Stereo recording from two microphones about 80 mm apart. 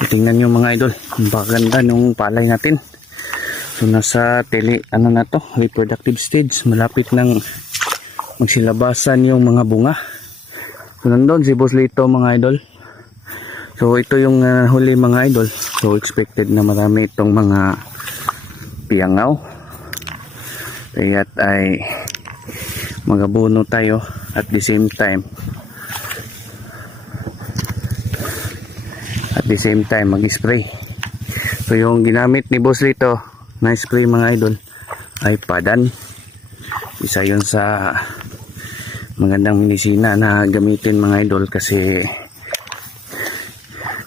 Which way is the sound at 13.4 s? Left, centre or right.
Left.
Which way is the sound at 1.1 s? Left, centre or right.
Centre.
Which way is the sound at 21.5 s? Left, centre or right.
Left.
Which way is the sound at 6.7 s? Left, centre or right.
Left.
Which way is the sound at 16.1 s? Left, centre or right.
Left.